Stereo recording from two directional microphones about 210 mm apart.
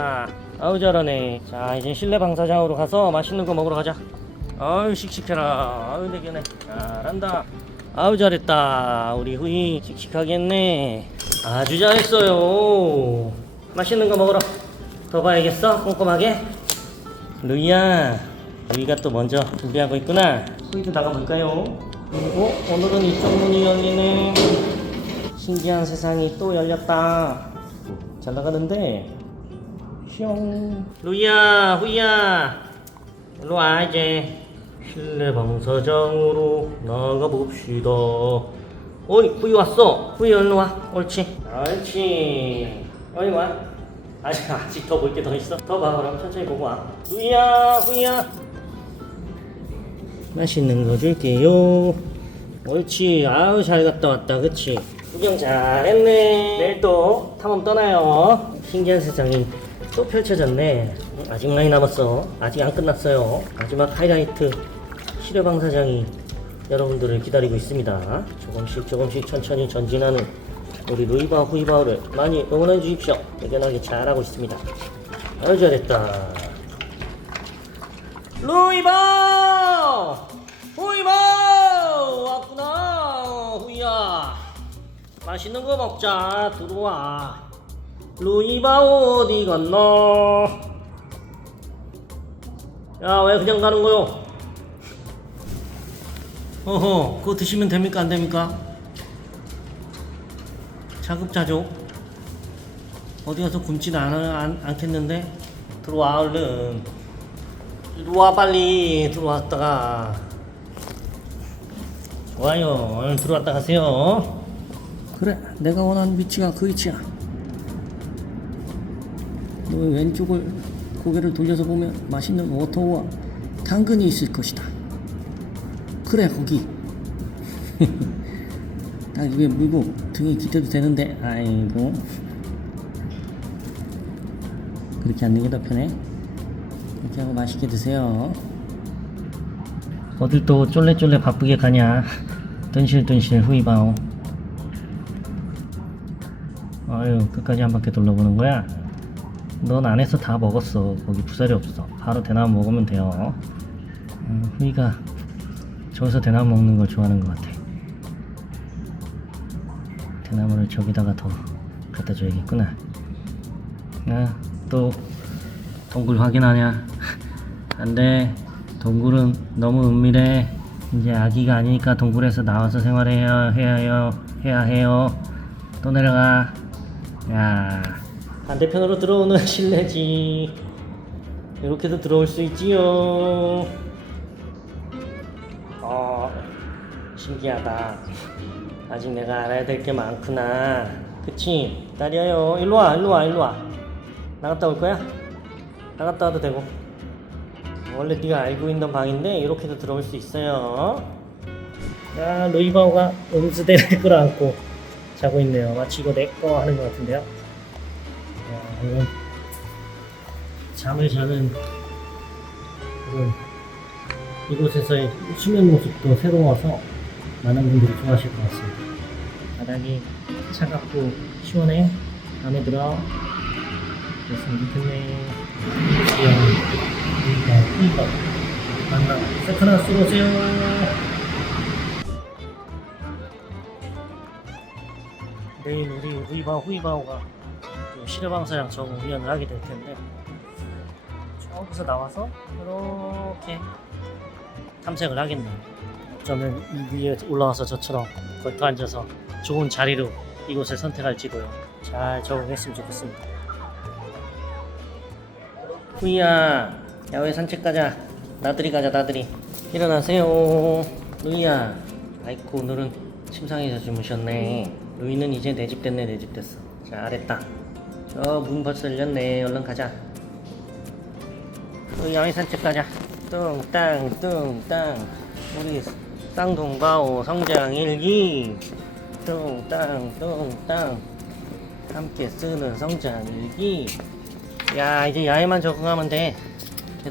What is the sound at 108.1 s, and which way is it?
Speech, centre (ahead or behind).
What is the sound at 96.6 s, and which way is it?
Speech, centre (ahead or behind).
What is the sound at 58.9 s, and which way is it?
Speech, 40° left (ahead or behind).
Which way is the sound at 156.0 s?
5° left (ahead or behind).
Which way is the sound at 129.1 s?
25° left (ahead or behind).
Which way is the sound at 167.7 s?
20° left (ahead or behind).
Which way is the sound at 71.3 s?
35° left (ahead or behind).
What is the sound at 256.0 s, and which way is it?
Speech, 5° right (ahead or behind).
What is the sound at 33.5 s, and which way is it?
Mantra, 10° left (ahead or behind).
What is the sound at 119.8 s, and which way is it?
Speech, 25° left (ahead or behind).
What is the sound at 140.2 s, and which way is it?
Speech, 5° left (ahead or behind).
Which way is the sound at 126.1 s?
25° left (ahead or behind).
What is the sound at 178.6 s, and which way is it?
Speech, 20° right (ahead or behind).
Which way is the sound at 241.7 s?
15° left (ahead or behind).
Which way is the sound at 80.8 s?
15° left (ahead or behind).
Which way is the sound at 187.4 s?
20° right (ahead or behind).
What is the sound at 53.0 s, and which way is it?
Speech, 25° right (ahead or behind).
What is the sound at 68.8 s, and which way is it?
Speech, 35° left (ahead or behind).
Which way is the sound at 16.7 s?
25° left (ahead or behind).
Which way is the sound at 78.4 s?
10° left (ahead or behind).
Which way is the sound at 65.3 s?
35° left (ahead or behind).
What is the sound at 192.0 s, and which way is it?
A man's voice, 15° right (ahead or behind).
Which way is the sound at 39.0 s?
5° left (ahead or behind).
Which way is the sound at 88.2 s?
10° left (ahead or behind).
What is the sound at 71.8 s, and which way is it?
A man's voice, 35° left (ahead or behind).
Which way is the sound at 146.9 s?
5° left (ahead or behind).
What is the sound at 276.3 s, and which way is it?
Speech, 5° left (ahead or behind).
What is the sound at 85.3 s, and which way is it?
Speech, centre (ahead or behind).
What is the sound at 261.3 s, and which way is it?
Speech, 15° left (ahead or behind).